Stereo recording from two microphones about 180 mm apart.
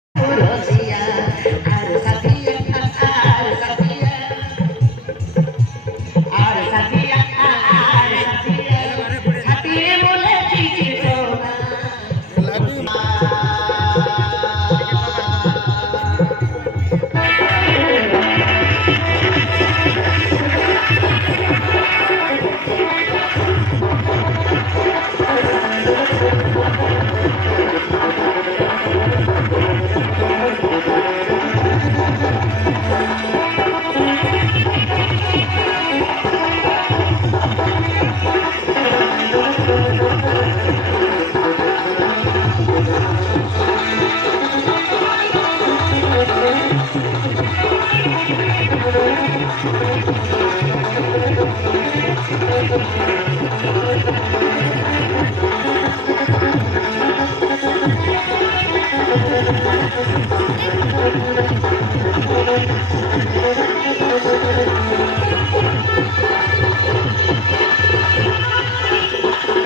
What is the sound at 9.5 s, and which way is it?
Music, 50° left (ahead or behind).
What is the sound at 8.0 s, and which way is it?
Music, 45° left (ahead or behind).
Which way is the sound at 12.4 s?
25° left (ahead or behind).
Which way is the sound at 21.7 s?
25° left (ahead or behind).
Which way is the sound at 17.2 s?
10° right (ahead or behind).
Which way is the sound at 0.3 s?
50° left (ahead or behind).